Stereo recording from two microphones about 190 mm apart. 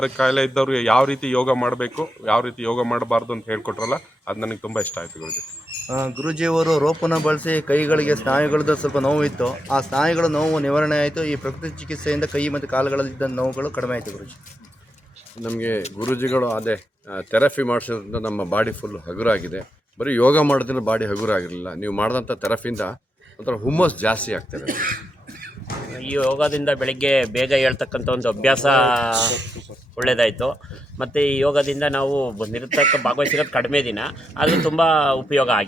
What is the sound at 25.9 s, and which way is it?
Speech, 5° left (ahead or behind).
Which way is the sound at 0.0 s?
5° left (ahead or behind).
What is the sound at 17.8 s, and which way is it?
Speech, 10° left (ahead or behind).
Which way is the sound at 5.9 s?
10° right (ahead or behind).